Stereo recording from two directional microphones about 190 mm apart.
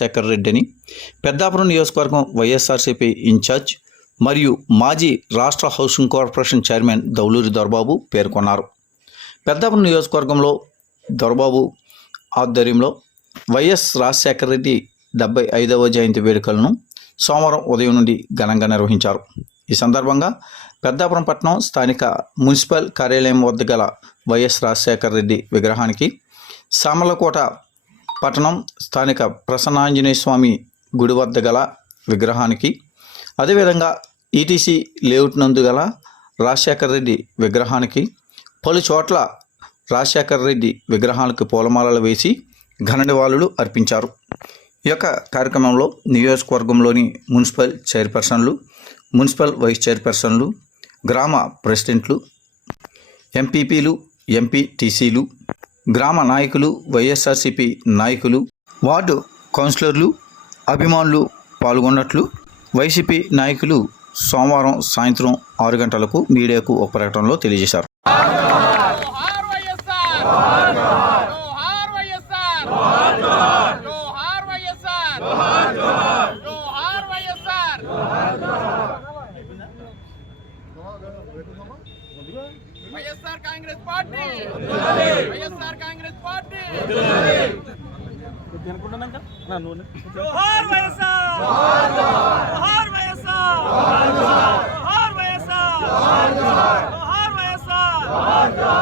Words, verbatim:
శేఖర్ రెడ్డిని పెద్దాపురం నియోజకవర్గం వైఎస్ఆర్సీపీ ఇన్ఛార్జ్ మరియు మాజీ రాష్ట్ర housing corporation chairman Dauluri Dorababu పేర్కొన్నారు. పెద్దాపురం నియోజకవర్గంలో దొరబాబు ఆధ్వర్యంలో వైఎస్ రాజశేఖర రెడ్డి డెబ్బై ఐదవ జయంతి వేడుకలను సోమవారం ఉదయం నుండి ఘనంగా నిర్వహించారు. ఈ సందర్భంగా పెద్దాపురం పట్టణం స్థానిక మున్సిపల్ కార్యాలయం వద్ద గల వైఎస్ రాజశేఖర రెడ్డి విగ్రహానికి, సామర్లకోట పట్టణం స్థానిక ప్రసన్నాంజనేయ స్వామి గుడి వద్ద గల విగ్రహానికి, అదేవిధంగా ఈటీసీ లేఅవుట్ నందు గల రాజశేఖర రెడ్డి విగ్రహానికి పలు చోట్ల రాజశేఖర రెడ్డి విగ్రహాలకు పూలమాలలు వేసి ఘన నివాళులు అర్పించారు. ఈ యొక్క కార్యక్రమంలో నియోజకవర్గంలోని మున్సిపల్ చైర్పర్సన్లు, మున్సిపల్ వైస్ చైర్పర్సన్లు, గ్రామ ప్రెసిడెంట్లు, ఎంపీపీలు, ఎంపీటీసీలు, గ్రామ నాయకులు, వైఎస్ఆర్సీపీ నాయకులు, వార్డు కౌన్సిలర్లు, అభిమానులు పాల్గొన్నట్లు వైసీపీ నాయకులు సోమవారం సాయంత్రం ఆరు గంటలకు మీడియాకు ఒక ప్రకటనలో తెలియజేశారు. వైఎస్ఆర్ కాంగ్రెస్ పార్టీ వైఎస్ఆర్ కాంగ్రెస్ పార్టీ జోహార్ వైఎస్ఆర్ జోహార్ వైఎస్ఆర్ జోహార్ వైఎస్ఆర్ జోహార్ వైఎస్ఆర్.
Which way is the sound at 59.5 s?
35° left (ahead or behind).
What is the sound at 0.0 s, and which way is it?
Speech, 35° left (ahead or behind).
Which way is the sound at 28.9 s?
30° left (ahead or behind).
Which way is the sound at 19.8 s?
30° left (ahead or behind).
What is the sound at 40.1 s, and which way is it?
Speech, 30° left (ahead or behind).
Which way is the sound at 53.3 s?
25° left (ahead or behind).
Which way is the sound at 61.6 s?
35° left (ahead or behind).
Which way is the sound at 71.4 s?
10° right (ahead or behind).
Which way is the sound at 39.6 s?
30° left (ahead or behind).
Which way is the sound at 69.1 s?
5° right (ahead or behind).